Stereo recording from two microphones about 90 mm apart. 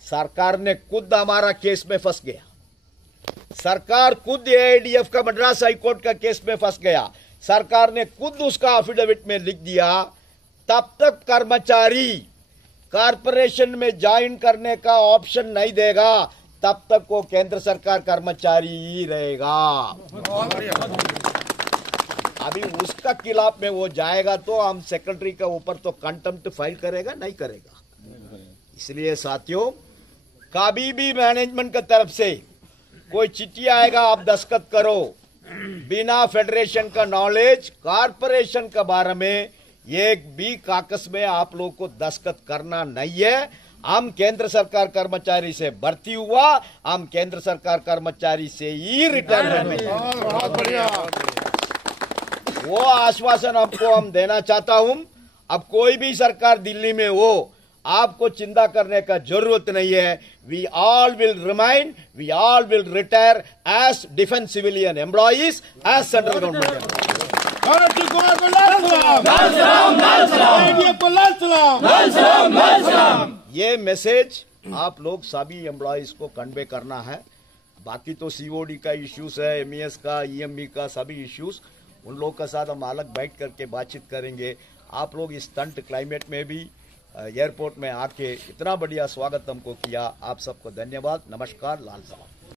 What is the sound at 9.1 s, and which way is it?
A man's voice, 30° left (ahead or behind).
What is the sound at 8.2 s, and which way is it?
Speech, 45° left (ahead or behind).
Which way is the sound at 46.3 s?
50° left (ahead or behind).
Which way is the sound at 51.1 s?
15° left (ahead or behind).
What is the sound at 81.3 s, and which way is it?
A man's voice, 50° left (ahead or behind).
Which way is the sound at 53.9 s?
50° left (ahead or behind).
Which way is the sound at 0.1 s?
45° left (ahead or behind).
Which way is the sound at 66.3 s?
30° left (ahead or behind).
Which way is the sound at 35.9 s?
50° left (ahead or behind).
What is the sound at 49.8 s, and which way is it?
Speech, 35° left (ahead or behind).